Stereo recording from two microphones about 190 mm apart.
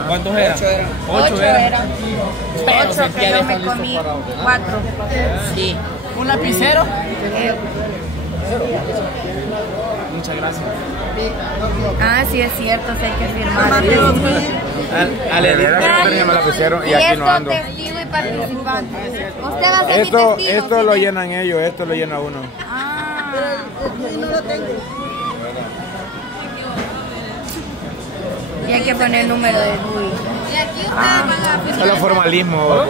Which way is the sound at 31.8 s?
40° right (ahead or behind).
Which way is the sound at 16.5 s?
25° right (ahead or behind).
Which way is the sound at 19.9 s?
20° left (ahead or behind).